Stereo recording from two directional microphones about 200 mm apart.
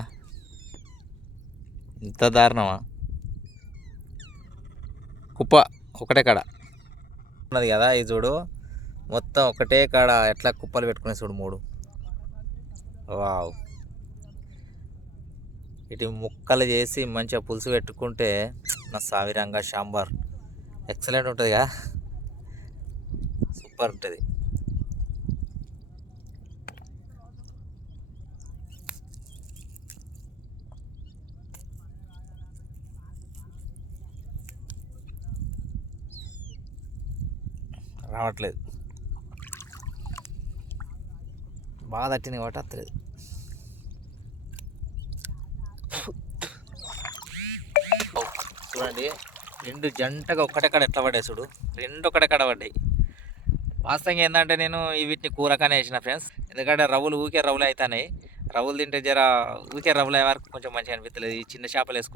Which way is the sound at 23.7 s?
10° right (ahead or behind).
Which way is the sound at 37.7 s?
10° right (ahead or behind).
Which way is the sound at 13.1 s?
20° right (ahead or behind).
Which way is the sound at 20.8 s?
20° right (ahead or behind).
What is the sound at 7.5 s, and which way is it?
Speech, 20° right (ahead or behind).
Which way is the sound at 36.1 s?
35° left (ahead or behind).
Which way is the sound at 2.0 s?
5° left (ahead or behind).